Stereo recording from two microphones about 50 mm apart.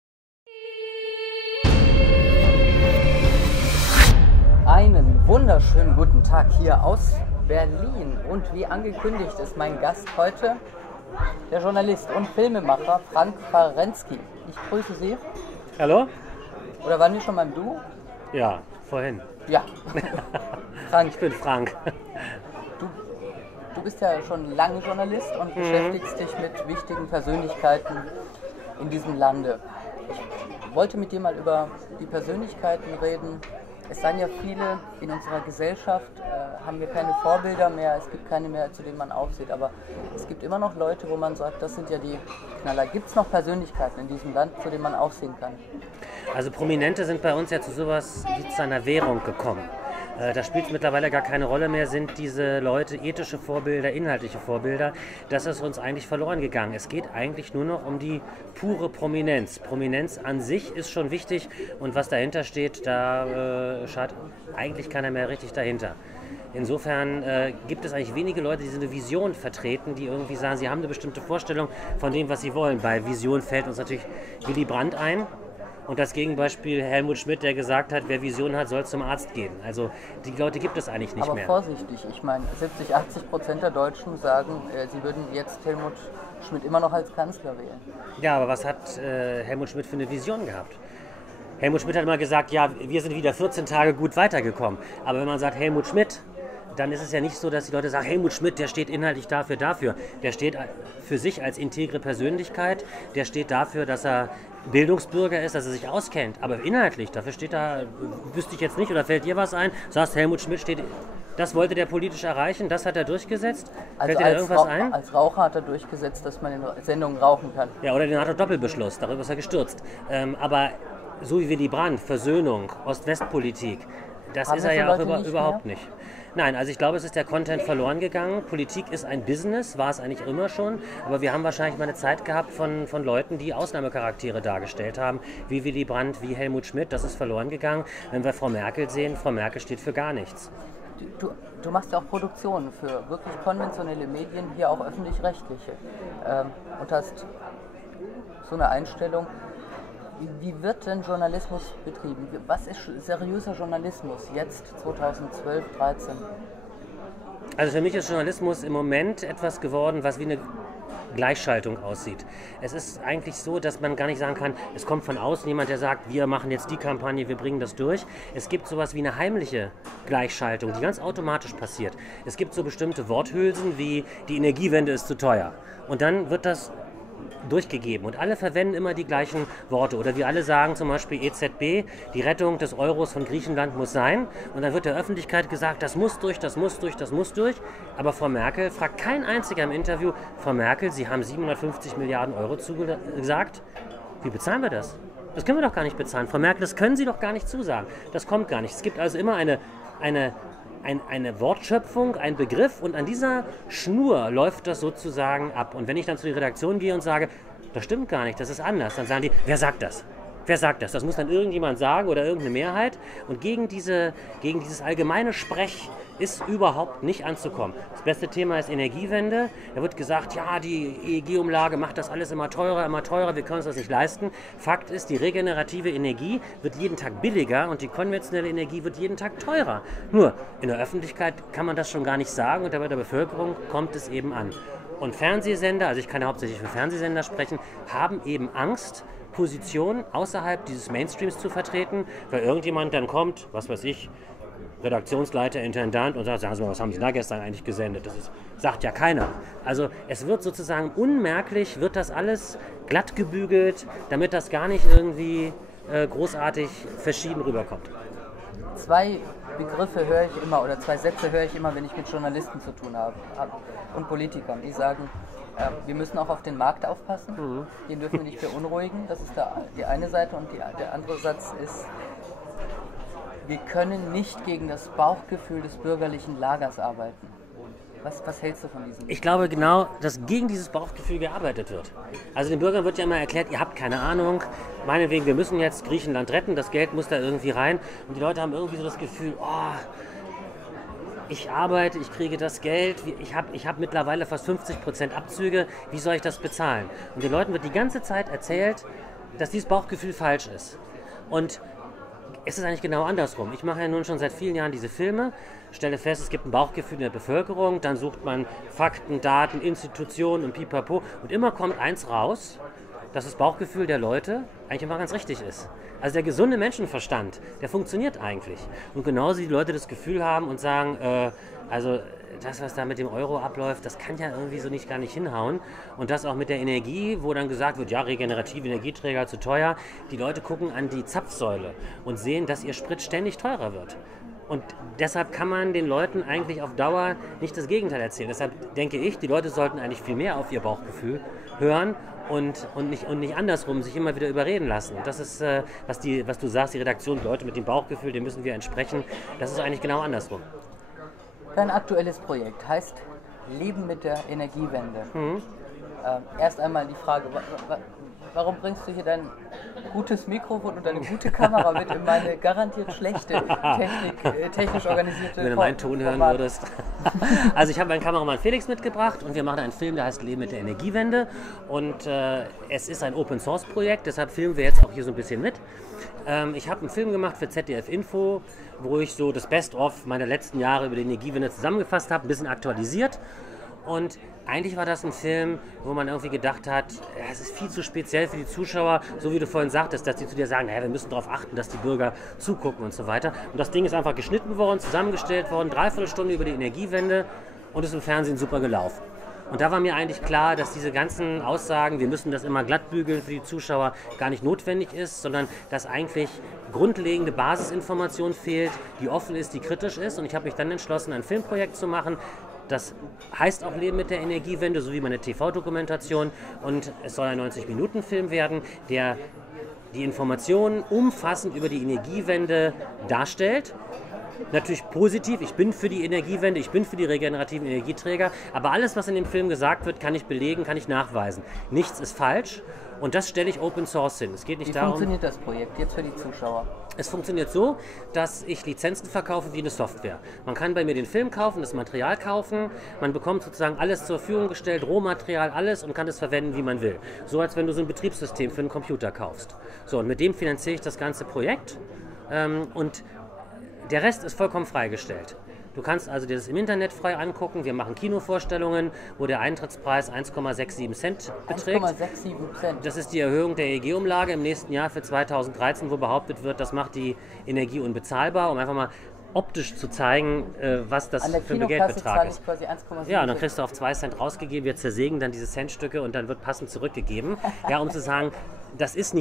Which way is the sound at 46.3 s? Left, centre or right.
Centre.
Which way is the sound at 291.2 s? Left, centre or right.
Centre.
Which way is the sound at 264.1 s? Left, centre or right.
Left.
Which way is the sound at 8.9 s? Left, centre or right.
Centre.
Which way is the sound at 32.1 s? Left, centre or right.
Left.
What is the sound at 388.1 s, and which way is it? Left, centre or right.
Speech, centre.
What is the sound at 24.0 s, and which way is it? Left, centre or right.
Speech, left.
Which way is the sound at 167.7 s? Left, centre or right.
Centre.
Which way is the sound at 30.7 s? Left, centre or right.
Left.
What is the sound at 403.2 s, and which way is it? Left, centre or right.
Speech, centre.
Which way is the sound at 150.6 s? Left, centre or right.
Left.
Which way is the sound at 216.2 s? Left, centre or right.
Centre.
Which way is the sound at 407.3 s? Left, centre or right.
Centre.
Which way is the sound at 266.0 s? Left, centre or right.
Left.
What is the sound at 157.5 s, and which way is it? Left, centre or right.
Speech, centre.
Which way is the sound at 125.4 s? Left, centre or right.
Centre.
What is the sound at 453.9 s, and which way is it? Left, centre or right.
Speech, centre.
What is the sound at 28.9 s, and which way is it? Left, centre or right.
A woman's voice, left.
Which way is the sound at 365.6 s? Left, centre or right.
Centre.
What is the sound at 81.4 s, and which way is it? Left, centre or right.
Speech, left.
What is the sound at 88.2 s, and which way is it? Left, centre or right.
Speech, centre.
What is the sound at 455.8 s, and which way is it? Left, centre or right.
Speech, centre.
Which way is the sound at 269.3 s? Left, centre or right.
Left.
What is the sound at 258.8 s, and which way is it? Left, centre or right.
Speech, left.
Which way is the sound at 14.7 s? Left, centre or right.
Left.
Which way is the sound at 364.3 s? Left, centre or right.
Left.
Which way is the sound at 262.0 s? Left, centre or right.
Left.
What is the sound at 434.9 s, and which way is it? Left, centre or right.
Speech, left.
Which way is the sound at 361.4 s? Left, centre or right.
Centre.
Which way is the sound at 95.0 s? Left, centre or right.
Centre.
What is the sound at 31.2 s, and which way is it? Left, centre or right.
A woman's voice, left.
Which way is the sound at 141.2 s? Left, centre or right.
Left.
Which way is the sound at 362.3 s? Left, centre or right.
Left.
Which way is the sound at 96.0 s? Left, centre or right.
Right.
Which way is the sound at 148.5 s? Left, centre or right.
Left.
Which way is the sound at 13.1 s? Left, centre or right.
Left.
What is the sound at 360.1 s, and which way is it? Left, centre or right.
Speech, left.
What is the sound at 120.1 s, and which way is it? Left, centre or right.
Speech, centre.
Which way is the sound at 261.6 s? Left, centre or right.
Centre.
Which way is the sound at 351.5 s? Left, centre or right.
Left.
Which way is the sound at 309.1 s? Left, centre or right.
Centre.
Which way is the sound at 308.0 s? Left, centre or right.
Centre.